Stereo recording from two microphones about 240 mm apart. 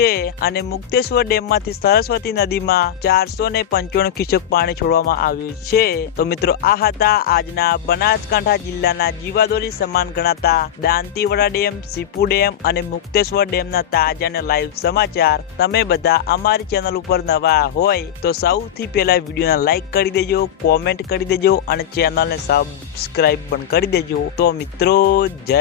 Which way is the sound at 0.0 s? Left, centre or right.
Left.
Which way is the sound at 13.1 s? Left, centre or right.
Left.